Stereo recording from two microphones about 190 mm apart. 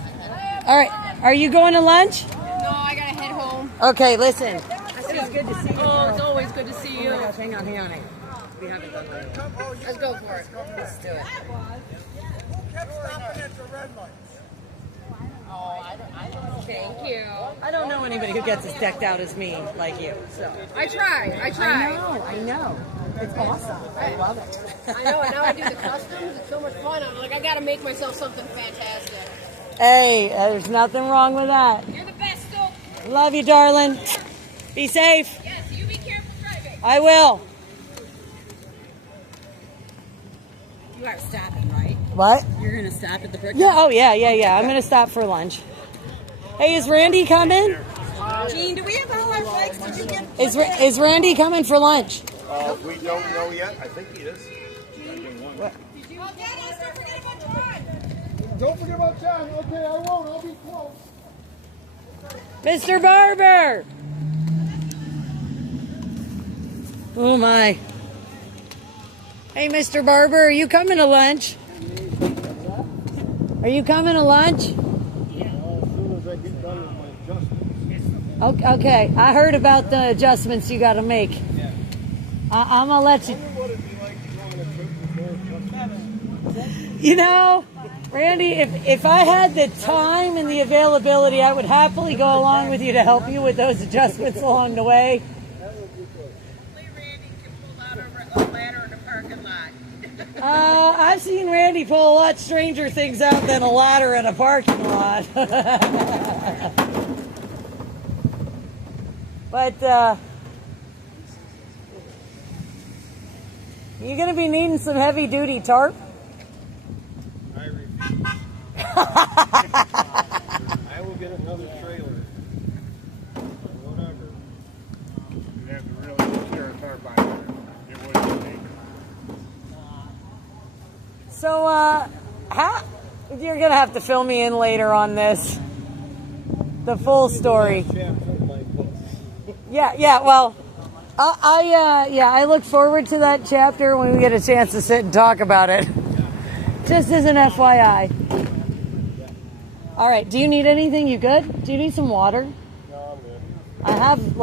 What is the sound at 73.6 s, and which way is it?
Speech, 40° right (ahead or behind).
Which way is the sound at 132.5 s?
10° right (ahead or behind).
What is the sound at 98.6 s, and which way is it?
Boat, 65° right (ahead or behind).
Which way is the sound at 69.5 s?
45° right (ahead or behind).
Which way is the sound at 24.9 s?
55° right (ahead or behind).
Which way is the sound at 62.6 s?
45° right (ahead or behind).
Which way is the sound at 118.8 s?
15° right (ahead or behind).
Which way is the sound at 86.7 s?
40° right (ahead or behind).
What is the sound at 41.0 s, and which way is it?
Music, 55° left (ahead or behind).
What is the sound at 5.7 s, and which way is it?
Speech, 70° right (ahead or behind).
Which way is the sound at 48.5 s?
60° left (ahead or behind).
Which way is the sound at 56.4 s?
30° left (ahead or behind).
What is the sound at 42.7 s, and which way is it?
Speech, 65° left (ahead or behind).